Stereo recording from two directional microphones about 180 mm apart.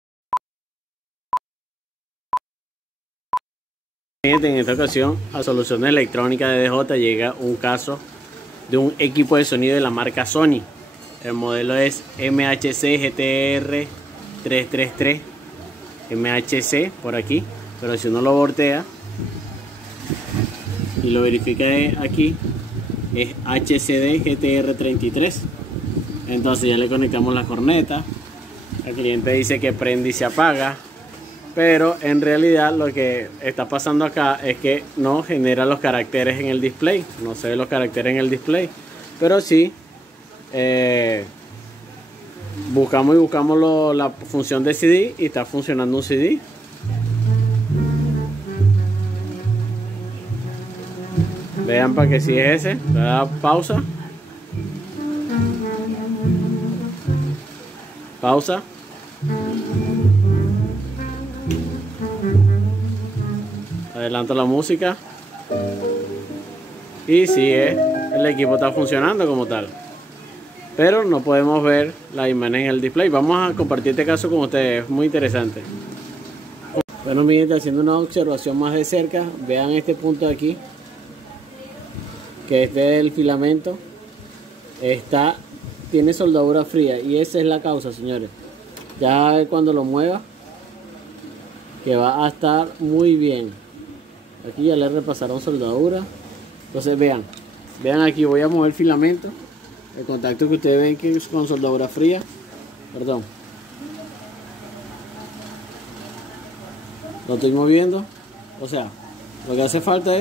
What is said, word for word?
En esta ocasión, a Soluciones Electrónicas de D J llega un caso de un equipo de sonido de la marca Sony. El modelo es M H C G T R trescientos treinta y tres, M H C por aquí, pero si uno lo voltea y lo verifica aquí, es H C D G T R treinta y tres. Entonces ya le conectamos la corneta, el cliente dice que prende y se apaga, pero en realidad lo que está pasando acá es que no genera los caracteres en el display, no se ven los caracteres en el display, pero sí eh, buscamos y buscamos lo, la función de C D y está funcionando un C D. Vean para que si es ese, le da pausa, pausa. Adelanto la música y si es, el equipo está funcionando como tal, pero no podemos ver la imagen en el display. Vamos a compartir este caso con ustedes, es muy interesante. Bueno, mi gente, haciendo una observación más de cerca, vean este punto de aquí, que este del filamento está, tiene soldadura fría y esa es la causa, señores. Ya cuando lo mueva, que va a estar muy bien. Aquí ya le repasaron soldadura. Entonces vean, vean aquí, voy a mover el filamento, el contacto que ustedes ven que es con soldadura fría, perdón, lo estoy moviendo. O sea, lo que hace falta es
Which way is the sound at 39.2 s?
20° left (ahead or behind).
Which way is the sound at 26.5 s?
30° left (ahead or behind).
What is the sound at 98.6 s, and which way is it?
Speech, 45° left (ahead or behind).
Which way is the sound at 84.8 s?
35° right (ahead or behind).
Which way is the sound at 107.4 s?
30° left (ahead or behind).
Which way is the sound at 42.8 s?
20° left (ahead or behind).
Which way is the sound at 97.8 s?
5° right (ahead or behind).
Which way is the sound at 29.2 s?
15° left (ahead or behind).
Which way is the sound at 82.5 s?
35° right (ahead or behind).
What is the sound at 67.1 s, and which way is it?
Speech, 5° left (ahead or behind).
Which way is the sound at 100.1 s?
65° left (ahead or behind).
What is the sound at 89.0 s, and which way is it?
Speech, 35° right (ahead or behind).